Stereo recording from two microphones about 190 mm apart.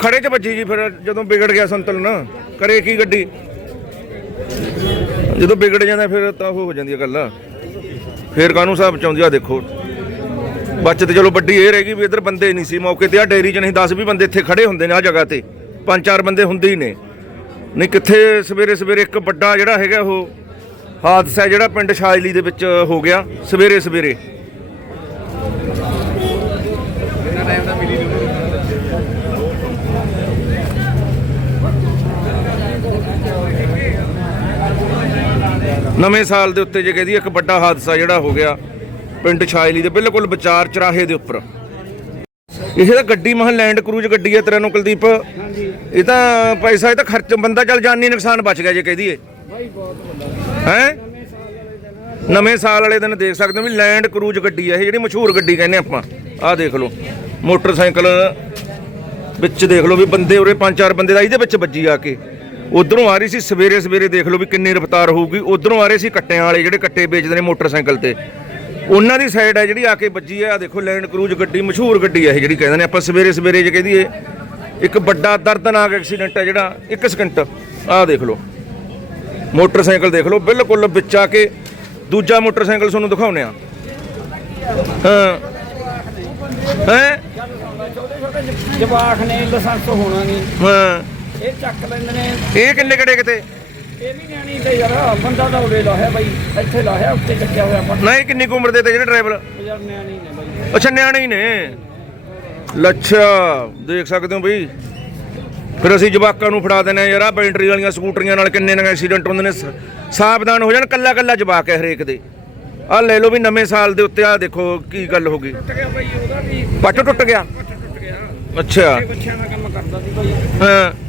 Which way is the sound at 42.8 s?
5° left (ahead or behind).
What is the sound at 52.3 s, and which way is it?
Speech, 5° right (ahead or behind).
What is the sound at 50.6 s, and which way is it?
A man's voice, 5° right (ahead or behind).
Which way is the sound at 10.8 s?
5° right (ahead or behind).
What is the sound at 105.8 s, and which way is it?
A man's voice, centre (ahead or behind).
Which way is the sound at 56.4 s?
Centre (ahead or behind).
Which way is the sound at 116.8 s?
Centre (ahead or behind).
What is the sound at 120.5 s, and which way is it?
A man's voice, centre (ahead or behind).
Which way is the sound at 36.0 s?
5° left (ahead or behind).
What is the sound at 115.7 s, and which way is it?
Speech, 70° right (ahead or behind).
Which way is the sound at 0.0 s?
Centre (ahead or behind).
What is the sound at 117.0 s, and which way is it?
Speech, 15° right (ahead or behind).